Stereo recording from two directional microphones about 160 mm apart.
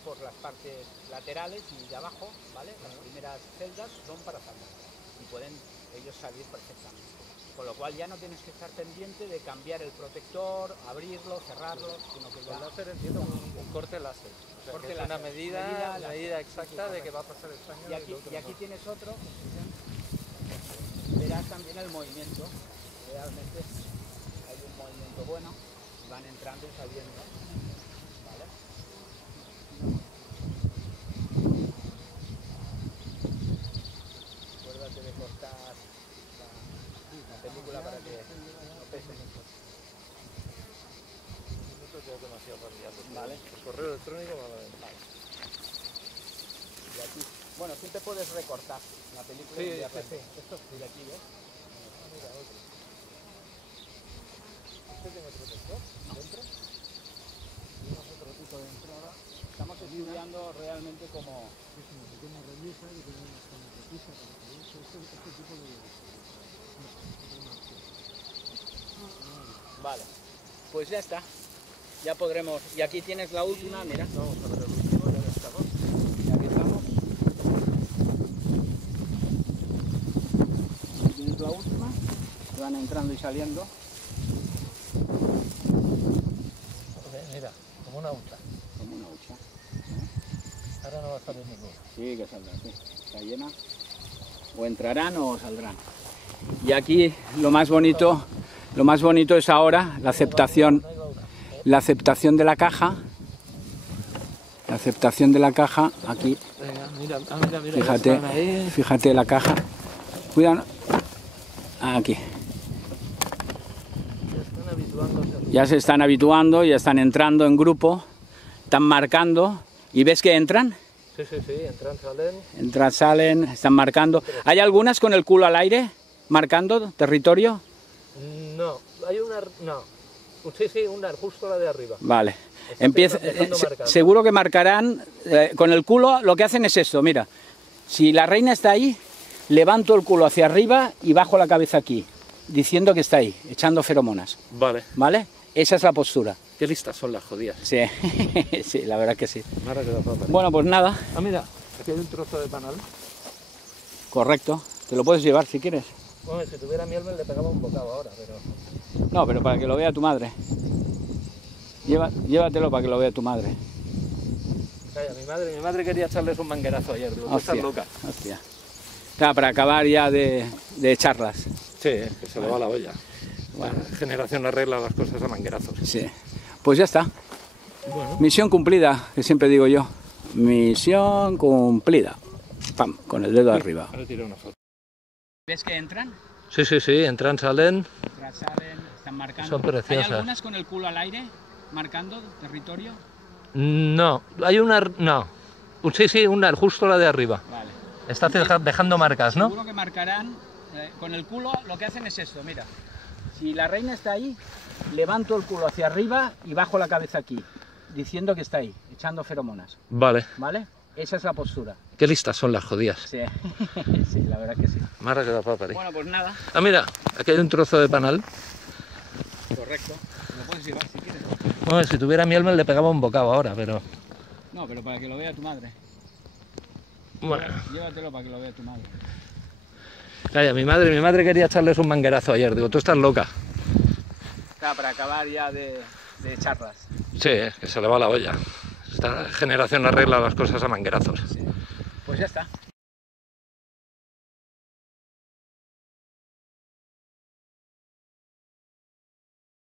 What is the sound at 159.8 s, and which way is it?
Speech, centre (ahead or behind).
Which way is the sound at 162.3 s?
Centre (ahead or behind).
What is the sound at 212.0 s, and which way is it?
Speech, centre (ahead or behind).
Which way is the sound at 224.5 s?
35° right (ahead or behind).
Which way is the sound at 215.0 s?
5° left (ahead or behind).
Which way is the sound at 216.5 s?
Centre (ahead or behind).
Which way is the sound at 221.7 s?
Centre (ahead or behind).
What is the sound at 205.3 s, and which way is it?
Speech, 10° right (ahead or behind).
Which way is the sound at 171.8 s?
Centre (ahead or behind).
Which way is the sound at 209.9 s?
Centre (ahead or behind).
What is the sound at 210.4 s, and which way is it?
Speech, 20° right (ahead or behind).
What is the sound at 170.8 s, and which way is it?
Speech, 15° left (ahead or behind).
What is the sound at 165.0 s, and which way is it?
Speech, 5° left (ahead or behind).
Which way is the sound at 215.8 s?
65° right (ahead or behind).